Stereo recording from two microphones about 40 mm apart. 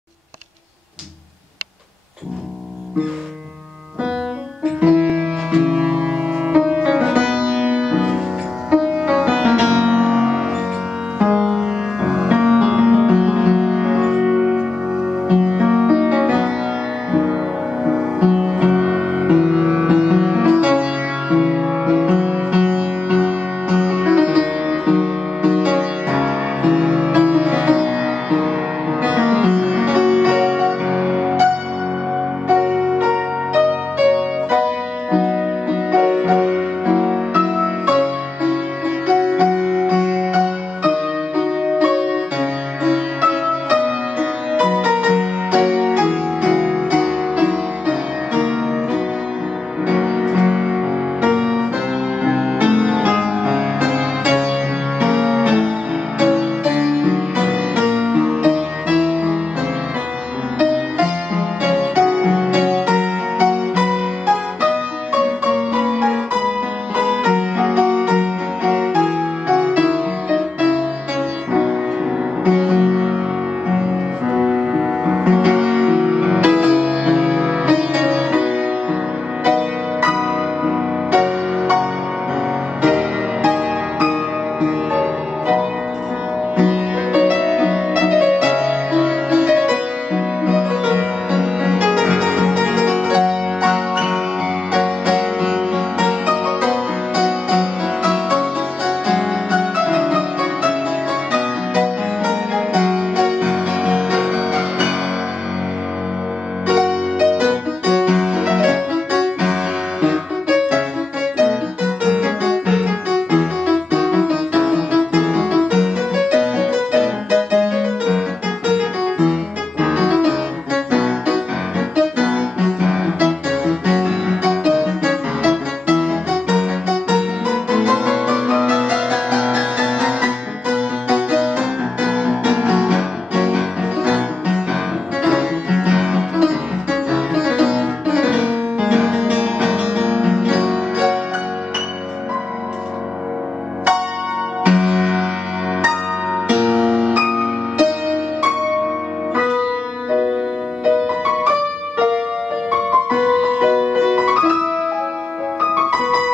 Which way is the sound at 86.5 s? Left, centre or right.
Right.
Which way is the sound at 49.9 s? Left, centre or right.
Right.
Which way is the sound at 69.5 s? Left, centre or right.
Right.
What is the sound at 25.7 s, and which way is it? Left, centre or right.
Music, right.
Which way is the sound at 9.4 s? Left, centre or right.
Right.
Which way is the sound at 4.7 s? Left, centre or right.
Right.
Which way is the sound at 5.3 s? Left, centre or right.
Centre.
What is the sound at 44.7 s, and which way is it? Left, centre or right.
Music, right.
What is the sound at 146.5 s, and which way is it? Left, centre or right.
Music, right.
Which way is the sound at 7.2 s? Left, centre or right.
Right.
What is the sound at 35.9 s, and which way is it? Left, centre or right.
Music, right.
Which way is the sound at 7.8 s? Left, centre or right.
Centre.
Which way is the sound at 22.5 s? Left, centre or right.
Right.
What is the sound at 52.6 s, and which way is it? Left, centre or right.
Music, right.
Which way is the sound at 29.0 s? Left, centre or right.
Right.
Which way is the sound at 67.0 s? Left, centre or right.
Right.